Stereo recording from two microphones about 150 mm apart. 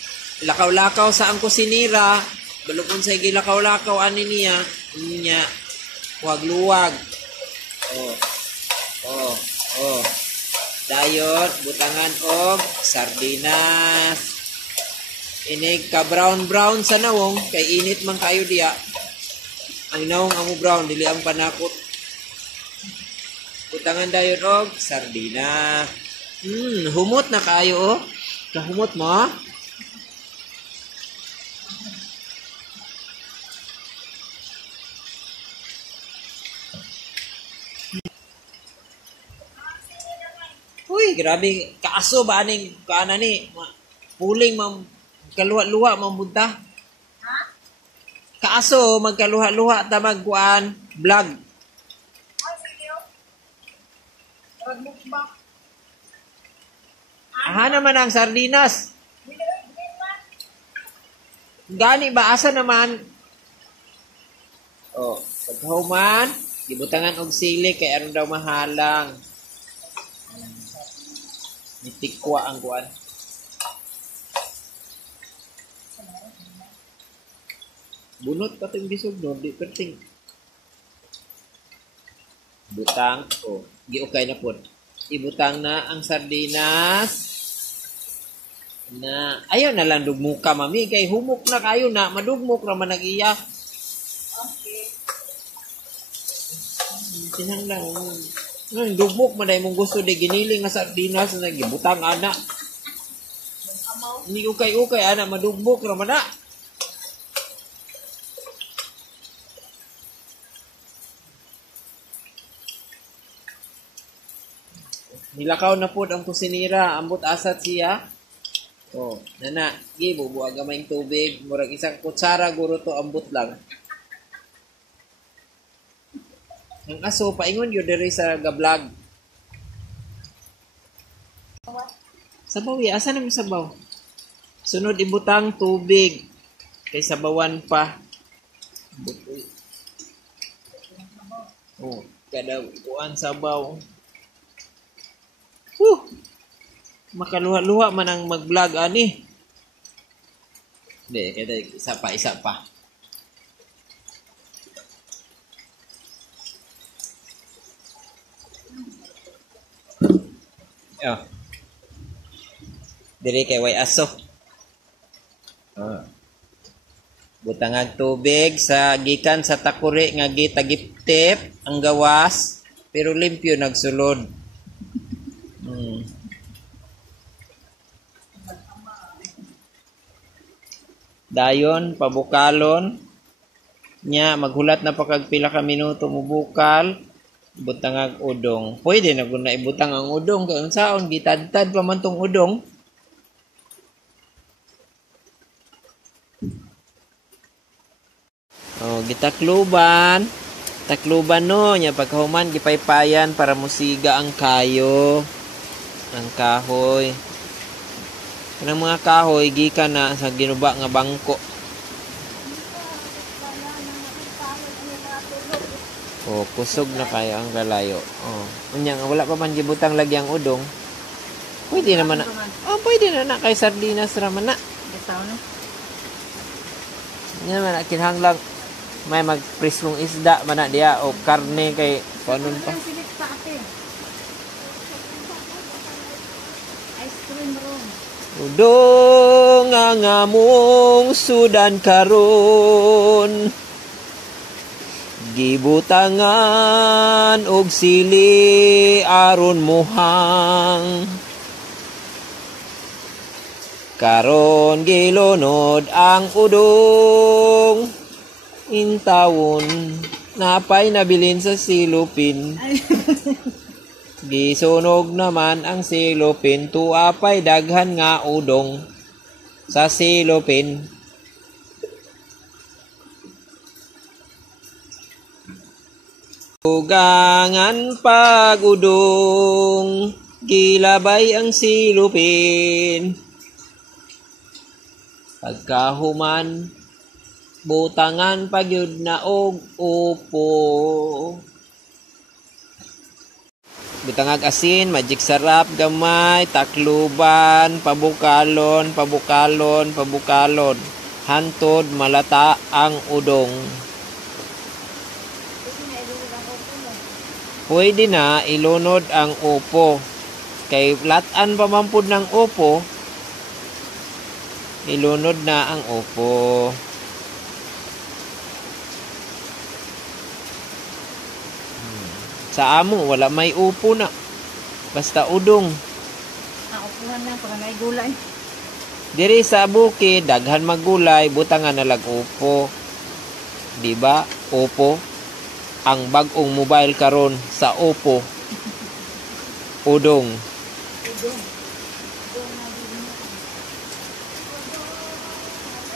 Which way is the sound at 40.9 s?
25° right (ahead or behind).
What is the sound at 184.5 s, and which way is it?
A man's voice, 5° right (ahead or behind).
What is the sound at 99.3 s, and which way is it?
Speech, 25° right (ahead or behind).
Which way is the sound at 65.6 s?
20° right (ahead or behind).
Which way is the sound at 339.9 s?
10° left (ahead or behind).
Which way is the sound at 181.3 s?
5° right (ahead or behind).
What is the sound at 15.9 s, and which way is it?
Speech, 25° right (ahead or behind).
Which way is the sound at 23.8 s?
20° right (ahead or behind).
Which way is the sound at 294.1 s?
5° right (ahead or behind).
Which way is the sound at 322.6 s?
5° left (ahead or behind).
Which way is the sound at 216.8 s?
10° left (ahead or behind).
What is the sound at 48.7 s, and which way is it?
A man's voice, 15° right (ahead or behind).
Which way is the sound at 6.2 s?
25° right (ahead or behind).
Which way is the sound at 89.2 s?
20° right (ahead or behind).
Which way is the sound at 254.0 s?
10° left (ahead or behind).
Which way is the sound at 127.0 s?
20° right (ahead or behind).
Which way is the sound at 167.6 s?
15° right (ahead or behind).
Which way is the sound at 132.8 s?
15° right (ahead or behind).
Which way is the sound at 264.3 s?
15° left (ahead or behind).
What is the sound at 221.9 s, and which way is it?
Speech, 15° left (ahead or behind).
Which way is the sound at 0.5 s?
20° right (ahead or behind).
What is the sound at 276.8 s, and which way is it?
Speech, 5° right (ahead or behind).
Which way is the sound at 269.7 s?
10° left (ahead or behind).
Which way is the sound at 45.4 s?
20° right (ahead or behind).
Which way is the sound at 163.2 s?
20° right (ahead or behind).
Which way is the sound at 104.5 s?
25° right (ahead or behind).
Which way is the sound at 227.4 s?
15° left (ahead or behind).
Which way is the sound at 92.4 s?
20° right (ahead or behind).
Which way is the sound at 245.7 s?
15° left (ahead or behind).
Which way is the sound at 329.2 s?
10° left (ahead or behind).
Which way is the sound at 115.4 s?
25° right (ahead or behind).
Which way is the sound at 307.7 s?
10° left (ahead or behind).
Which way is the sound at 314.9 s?
5° left (ahead or behind).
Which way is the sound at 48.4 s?
20° right (ahead or behind).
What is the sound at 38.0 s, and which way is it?
Wind chime, centre (ahead or behind).